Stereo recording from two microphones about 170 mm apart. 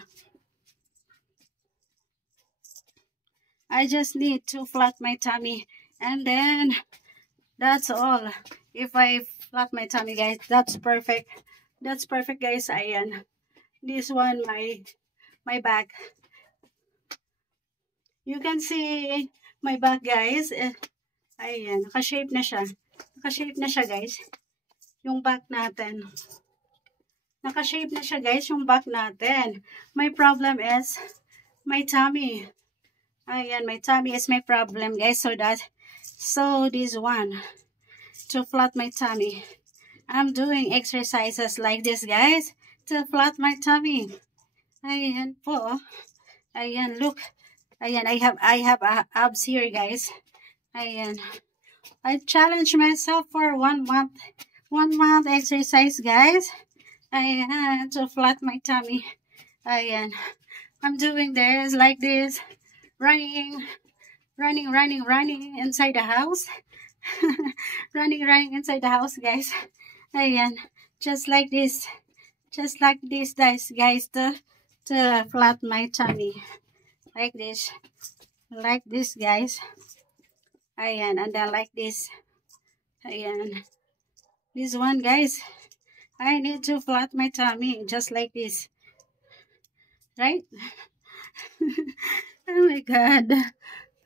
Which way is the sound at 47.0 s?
15° left (ahead or behind).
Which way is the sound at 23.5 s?
15° left (ahead or behind).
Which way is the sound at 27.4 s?
15° left (ahead or behind).